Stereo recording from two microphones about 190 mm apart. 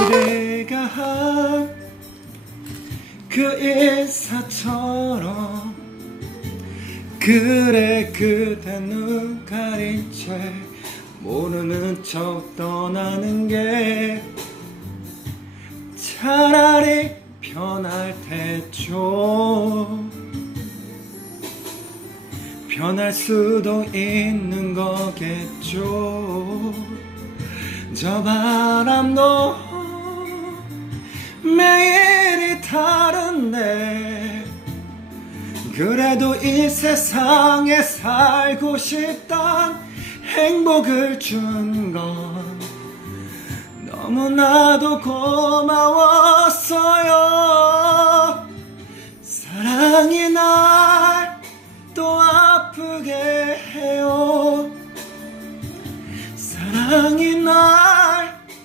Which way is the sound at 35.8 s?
35° left (ahead or behind).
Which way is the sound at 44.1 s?
35° left (ahead or behind).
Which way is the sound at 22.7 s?
35° left (ahead or behind).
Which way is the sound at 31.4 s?
35° left (ahead or behind).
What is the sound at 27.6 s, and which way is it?
Music, 35° left (ahead or behind).